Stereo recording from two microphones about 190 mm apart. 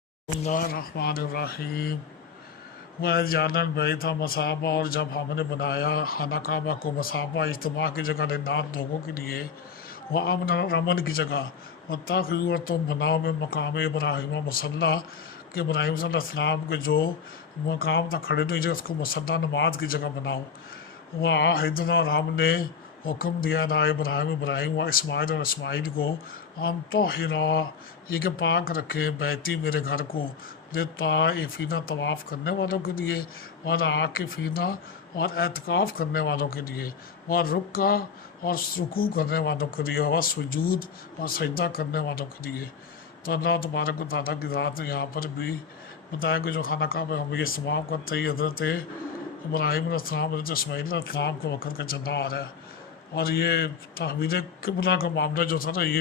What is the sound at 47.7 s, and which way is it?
Speech, 70° left (ahead or behind).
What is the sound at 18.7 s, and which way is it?
Speech, 50° left (ahead or behind).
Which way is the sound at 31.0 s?
75° left (ahead or behind).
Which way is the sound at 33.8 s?
65° left (ahead or behind).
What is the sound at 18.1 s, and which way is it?
Speech, 50° left (ahead or behind).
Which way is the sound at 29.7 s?
50° left (ahead or behind).